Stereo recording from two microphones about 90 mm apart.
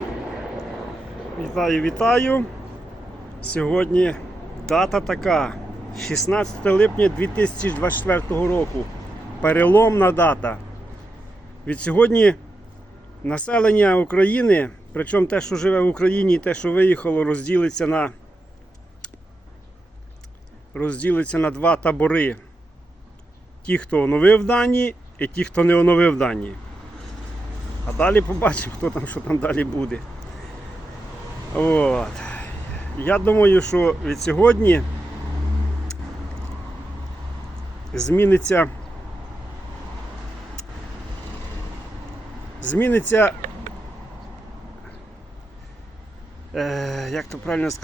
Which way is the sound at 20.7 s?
15° left (ahead or behind).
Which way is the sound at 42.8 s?
20° left (ahead or behind).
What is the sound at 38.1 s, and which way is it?
Speech, 25° left (ahead or behind).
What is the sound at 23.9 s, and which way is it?
Speech, 15° left (ahead or behind).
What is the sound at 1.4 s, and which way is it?
Speech, 5° left (ahead or behind).